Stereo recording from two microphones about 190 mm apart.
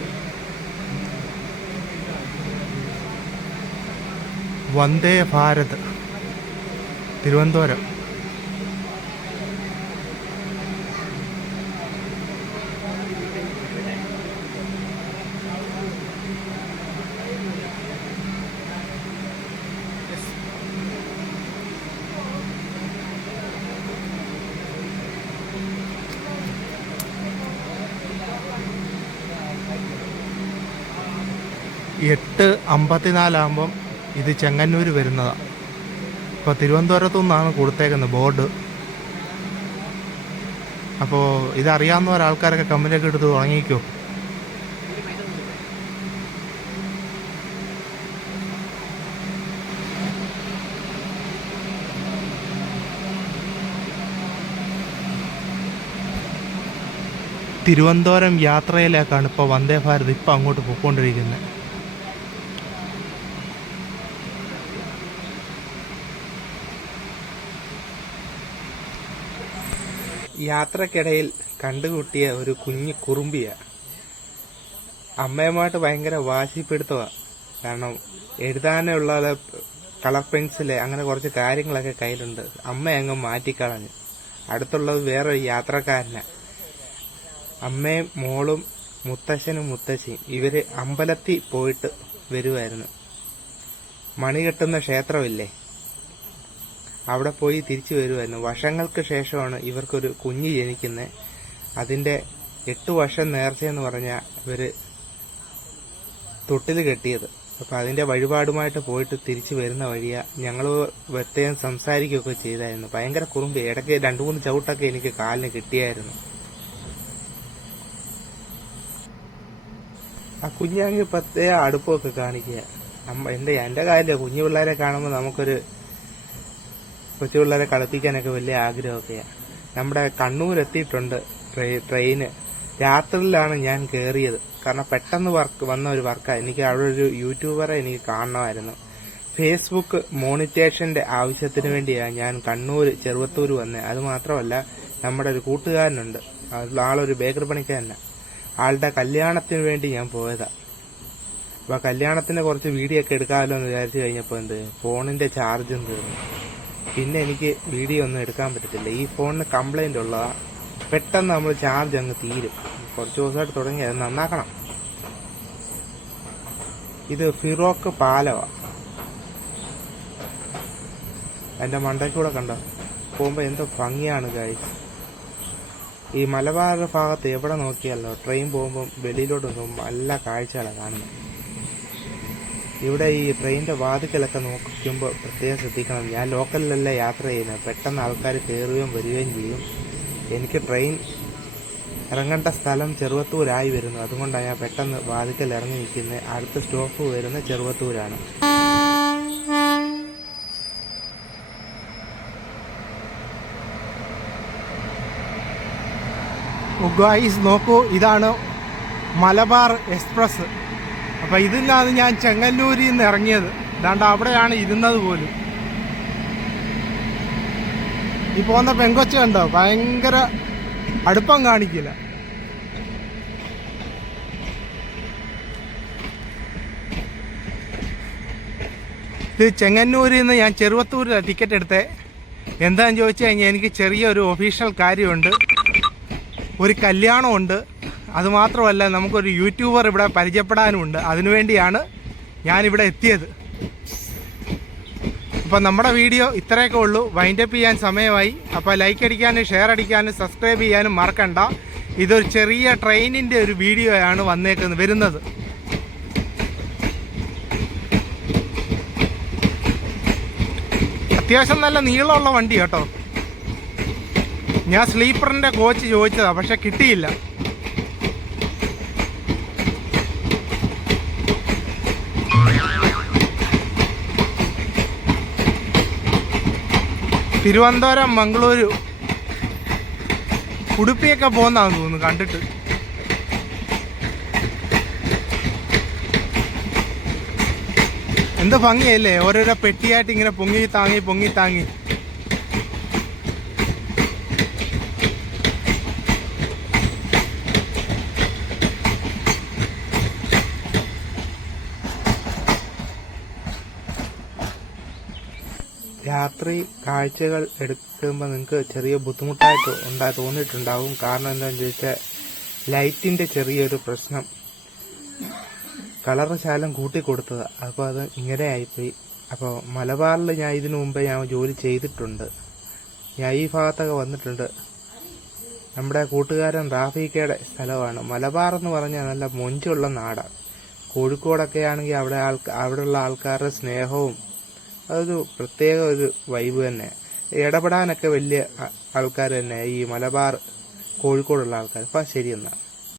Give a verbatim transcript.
വന്ദേ ഭാരത് തിരുവനന്തപുരം. എട്ട് അമ്പത്തിനാലാകുമ്പം ഇത് ചെങ്ങന്നൂർ വരുന്നതാണ്. ഇപ്പോൾ തിരുവനന്തപുരത്തു നിന്നാണ് കൊടുത്തേക്കുന്നത് ബോർഡ്. അപ്പോൾ ഇതറിയാവുന്ന ഒരാൾക്കാരൊക്കെ കമ്പനിയൊക്കെ എടുത്ത് തുടങ്ങിക്കോ. തിരുവനന്തപുരം യാത്രയിലേക്കാണ് ഇപ്പോൾ വന്ദേ ഭാരത് ഇപ്പോൾ അങ്ങോട്ട് പോയിക്കൊണ്ടിരിക്കുന്നത്. യാത്രക്കിടയിൽ കണ്ടുകൂട്ടിയ ഒരു കുഞ്ഞു കുറുമ്പിയ. അമ്മയുമായിട്ട് ഭയങ്കര വാശിപ്പെടുത്തുക. കാരണം എഴുതാനുള്ള കളർ പെൻസില് അങ്ങനെ കുറച്ച് കാര്യങ്ങളൊക്കെ കയ്യിലുണ്ട്. അമ്മ അങ്ങ് മാറ്റിക്കളഞ്ഞു. അടുത്തുള്ളത് വേറൊരു യാത്രക്കാരനാ. അമ്മയും മോളും മുത്തശ്ശനും മുത്തശ്ശിയും ഇവര് അമ്പലത്തിൽ പോയിട്ട് വരുമായിരുന്നു. മണി കെട്ടുന്ന ക്ഷേത്രമില്ലേ, അവിടെ പോയി തിരിച്ചു വരുമായിരുന്നു. വർഷങ്ങൾക്ക് ശേഷമാണ് ഇവർക്കൊരു കുഞ്ഞ് ജനിക്കുന്നത്. അതിന്റെ എട്ടു വർഷം നേർച്ചയെന്ന് പറഞ്ഞാൽ ഇവര് തൊട്ടിൽ കെട്ടിയത്. അപ്പൊ അതിന്റെ വഴിപാടുമായിട്ട് പോയിട്ട് തിരിച്ചു വരുന്ന വഴിയാ ഞങ്ങൾ പ്രത്യേകം സംസാരിക്കുകയൊക്കെ ചെയ്തായിരുന്നു. ഭയങ്കര കുറുമ്പ്. ഇടയ്ക്ക് രണ്ടു മൂന്ന് ചവിട്ടൊക്കെ എനിക്ക് കാലിന് കിട്ടിയായിരുന്നു. ആ കുഞ്ഞാങ്കി പ്രത്യേക അടുപ്പമൊക്കെ കാണിക്കുക. എന്റെ എന്റെ കാലില് കുഞ്ഞു പിള്ളേരെ കാണുമ്പോൾ നമുക്കൊരു കൊച്ചു പിള്ളേരെ കളിപ്പിക്കാനൊക്കെ വലിയ ആഗ്രഹമൊക്കെയാണ്. നമ്മുടെ കണ്ണൂരെത്തിയിട്ടുണ്ട് ട്രെയിന്. രാത്രിയിലാണ് ഞാൻ കയറിയത്. കാരണം പെട്ടെന്ന് വർക്ക് വന്ന ഒരു വർക്കാണ്. എനിക്ക് അവിടെ ഒരു യൂട്യൂബറെ എനിക്ക് കാണണമായിരുന്നു. ഫേസ്ബുക്ക് മോണിറ്റേഷന്റെ ആവശ്യത്തിന് വേണ്ടിയാണ് ഞാൻ കണ്ണൂർ ചെറുവത്തൂർ വന്നത്. അത് മാത്രമല്ല, നമ്മുടെ ഒരു കൂട്ടുകാരനുണ്ട്, ആളൊരു ബേക്കറി പണിക്കാരനാണ്. ആളുടെ കല്യാണത്തിന് വേണ്ടി ഞാൻ പോയതാ. അപ്പൊ കല്യാണത്തിന് കുറച്ച് വീഡിയോ ഒക്കെ എടുക്കാമല്ലോ എന്ന് വിചാരിച്ചു കഴിഞ്ഞപ്പോ എന്ത് ഫോണിന്റെ ചാർജും തീർന്നു. പിന്നെ എനിക്ക് വീഡിയോ ഒന്നും എടുക്കാൻ പറ്റത്തില്ല. ഈ ഫോണിന് കംപ്ലൈന്റ് ഉള്ളതാ. പെട്ടെന്ന് നമ്മൾ ചാർജ് അങ്ങ് തീരും. കുറച്ച് ദിവസമായിട്ട് തുടങ്ങി അത് നന്നാക്കണം. ഇത് ഫിറോക്ക് പാലവാ. എന്റെ മണ്ടയ്ക്കൂടെ കണ്ടോ പോകുമ്പോ എന്തോ ഭംഗിയാണ് ഗൈസ്. ഈ മലബാർ ഭാഗത്ത് എവിടെ നോക്കിയാലോ ട്രെയിൻ പോകുമ്പോൾ വെളിയിലോട്ട് നോക്കുമ്പോൾ നല്ല കാഴ്ചകളാണ് കാണുന്നത്. ഇവിടെ ഈ ട്രെയിനിന്റെ വാതിക്കലൊക്കെ നോക്കുമ്പോൾ പ്രത്യേകം ശ്രദ്ധിക്കണം. ഞാൻ ലോക്കലിലല്ല യാത്ര ചെയ്യുന്നത്. പെട്ടെന്ന് ആൾക്കാർ കയറുകയും വരികയും ചെയ്യും. എനിക്ക് ട്രെയിൻ ഇറങ്ങേണ്ട സ്ഥലം ചെറുവത്തൂരായി വരുന്നു. അതുകൊണ്ടാണ് ഞാൻ പെട്ടെന്ന് വാതിക്കൽ ഇറങ്ങി നിൽക്കുന്നത്. അടുത്ത സ്റ്റോപ്പ് വരുന്നത് ചെറുവത്തൂരാണ്. ഗായ്സ് നോക്കൂ, ഇതാണ് മലബാർ എക്സ്പ്രസ്. അപ്പം ഇതിലാണ് ഞാൻ ചെങ്ങന്നൂരിൽ നിന്ന് ഇറങ്ങിയത്. ഇതാണ്ട് അവിടെയാണ് ഇരുന്നത് പോലും. ഈ പോകുന്ന പെങ്കൊച്ച കണ്ടോ, ഭയങ്കര അടുപ്പം കാണിക്കില്ല. ഇത് ചെങ്ങന്നൂരിൽ നിന്ന് ഞാൻ ചെറുവത്തൂരിലാണ് ടിക്കറ്റ് എടുത്തേ. എന്താണെന്ന് ചോദിച്ചു കഴിഞ്ഞാൽ എനിക്ക് ചെറിയൊരു ഒഫീഷ്യൽ കാര്യമുണ്ട്, ഒരു കല്യാണമുണ്ട്. അതുമാത്രമല്ല നമുക്കൊരു യൂട്യൂബർ ഇവിടെ പരിചയപ്പെടാനുമുണ്ട്. അതിനുവേണ്ടിയാണ് ഞാനിവിടെ എത്തിയത്. അപ്പം നമ്മുടെ വീഡിയോ ഇത്രയൊക്കെ ഉള്ളൂ. വൈൻഡപ്പ് ചെയ്യാൻ സമയമായി. അപ്പോൾ ലൈക്ക് അടിക്കാനും ഷെയർ അടിക്കാനും സബ്സ്ക്രൈബ് ചെയ്യാനും മറക്കണ്ട. ഇതൊരു ചെറിയ ട്രെയിനിൻ്റെ ഒരു വീഡിയോയാണ് വന്നേക്കുന്നത് വരുന്നത്. അത്യാവശ്യം നല്ല നീളമുള്ള വണ്ടി കേട്ടോ. ഞാൻ സ്ലീപ്പറിൻ്റെ കോച്ച് ചോദിച്ചതാണ്, പക്ഷെ കിട്ടിയില്ല. തിരുവനന്തപുരം, മംഗളൂരു, ഉടുപ്പിയൊക്കെ പോകുന്നതാണെന്ന് തോന്നുന്നു കണ്ടിട്ട്. എന്ത് ഭംഗിയല്ലേ, ഓരോരോ പെട്ടിയായിട്ട് ഇങ്ങനെ പൊങ്ങി താങ്ങി പൊങ്ങി താങ്ങി. രാത്രി കാഴ്ചകൾ എടുക്കുമ്പോൾ നിങ്ങൾക്ക് ചെറിയ ബുദ്ധിമുട്ടായിട്ട് ഉണ്ടായി തോന്നിയിട്ടുണ്ടാവും. കാരണം എന്താണെന്ന് ചോദിച്ചാൽ ലൈറ്റിന്റെ ചെറിയൊരു പ്രശ്നം. കളർ ശാലം കൂട്ടിക്കൊടുത്തതാണ്, അപ്പോൾ അത് ഇങ്ങനെ ആയിപ്പോയി. അപ്പോൾ മലബാറിൽ ഞാൻ ഇതിനു മുമ്പേ ഞാൻ ജോലി ചെയ്തിട്ടുണ്ട്. ഞാൻ ഈ ഭാഗത്തൊക്കെ വന്നിട്ടുണ്ട്. നമ്മുടെ കൂട്ടുകാരൻ റാഫിക്കയുടെ സ്ഥലമാണ്. മലബാർ എന്ന് പറഞ്ഞാൽ നല്ല മൊഞ്ചുള്ള നാടാണ്. കോഴിക്കോടൊക്കെ ആണെങ്കിൽ അവിടെ ആൾക്കാർ അവിടെയുള്ള ആൾക്കാരുടെ സ്നേഹവും അതൊരു പ്രത്യേക ഒരു വൈബ് തന്നെ. ഇടപെടാനൊക്കെ വലിയ ആൾക്കാർ തന്നെ ഈ മലബാർ കോഴിക്കോടുള്ള ആൾക്കാർ. അപ്പം ശരി എന്നാൽ.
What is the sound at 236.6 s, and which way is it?
Speech, 20° right (ahead or behind).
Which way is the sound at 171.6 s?
10° right (ahead or behind).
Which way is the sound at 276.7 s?
Centre (ahead or behind).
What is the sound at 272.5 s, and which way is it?
Music, centre (ahead or behind).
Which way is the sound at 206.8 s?
15° right (ahead or behind).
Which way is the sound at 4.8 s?
20° right (ahead or behind).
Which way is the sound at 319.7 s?
5° right (ahead or behind).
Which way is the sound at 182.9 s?
10° right (ahead or behind).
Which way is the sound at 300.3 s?
90° left.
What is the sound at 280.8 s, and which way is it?
Speech, 15° right (ahead or behind).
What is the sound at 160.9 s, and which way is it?
Speech, 10° right (ahead or behind).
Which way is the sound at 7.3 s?
20° right (ahead or behind).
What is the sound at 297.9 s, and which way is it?
Train, 85° left.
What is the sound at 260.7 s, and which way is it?
Clip-clop, 50° right (ahead or behind).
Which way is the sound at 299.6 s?
65° left (ahead or behind).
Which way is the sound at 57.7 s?
30° right (ahead or behind).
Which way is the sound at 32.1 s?
30° right (ahead or behind).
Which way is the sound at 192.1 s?
10° right (ahead or behind).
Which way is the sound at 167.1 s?
10° right (ahead or behind).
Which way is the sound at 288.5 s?
20° right (ahead or behind).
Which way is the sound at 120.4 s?
15° right (ahead or behind).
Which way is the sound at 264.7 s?
10° right (ahead or behind).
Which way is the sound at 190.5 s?
15° right (ahead or behind).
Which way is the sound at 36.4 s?
20° right (ahead or behind).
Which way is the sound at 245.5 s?
10° right (ahead or behind).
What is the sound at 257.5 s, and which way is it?
Train, 50° right (ahead or behind).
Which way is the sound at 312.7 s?
10° right (ahead or behind).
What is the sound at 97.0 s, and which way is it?
Speech, 10° right (ahead or behind).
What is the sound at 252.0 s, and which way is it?
Speech, 10° right (ahead or behind).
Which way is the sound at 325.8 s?
5° right (ahead or behind).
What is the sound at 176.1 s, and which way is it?
Speech, 10° right (ahead or behind).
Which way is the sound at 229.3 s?
15° right (ahead or behind).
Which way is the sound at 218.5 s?
15° right (ahead or behind).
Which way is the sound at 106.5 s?
10° right (ahead or behind).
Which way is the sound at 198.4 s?
15° left (ahead or behind).